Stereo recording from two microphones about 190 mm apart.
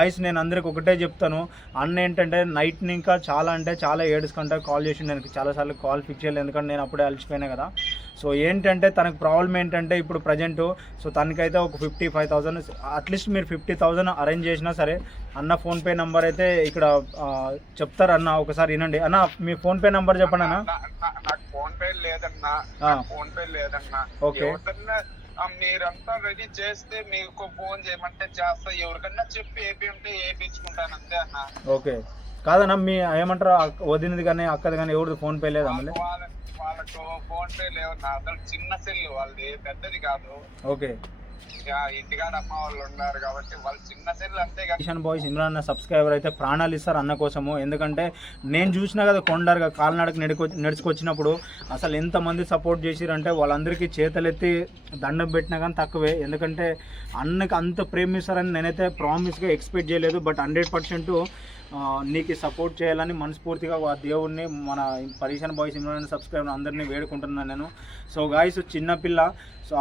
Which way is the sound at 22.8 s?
5° right (ahead or behind).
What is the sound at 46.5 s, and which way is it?
Speech, 5° left (ahead or behind).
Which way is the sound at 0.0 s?
Centre (ahead or behind).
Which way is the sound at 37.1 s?
10° right (ahead or behind).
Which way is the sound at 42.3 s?
Centre (ahead or behind).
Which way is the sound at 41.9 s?
20° right (ahead or behind).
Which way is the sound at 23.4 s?
15° right (ahead or behind).